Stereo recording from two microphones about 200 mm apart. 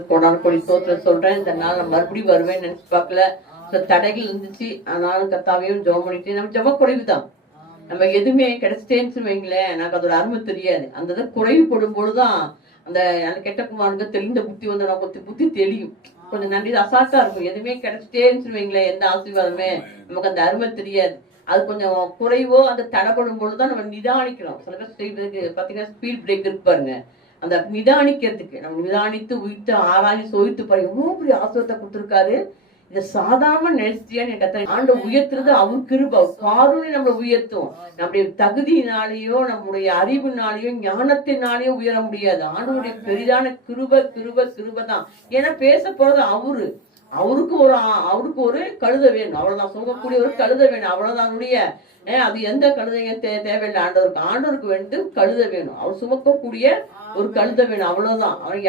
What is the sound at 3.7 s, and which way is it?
A woman's voice, 50° left (ahead or behind).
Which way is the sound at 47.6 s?
50° left (ahead or behind).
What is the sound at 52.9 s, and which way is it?
Speech, 50° left (ahead or behind).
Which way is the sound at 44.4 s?
50° left (ahead or behind).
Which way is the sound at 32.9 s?
50° left (ahead or behind).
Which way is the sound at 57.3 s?
50° left (ahead or behind).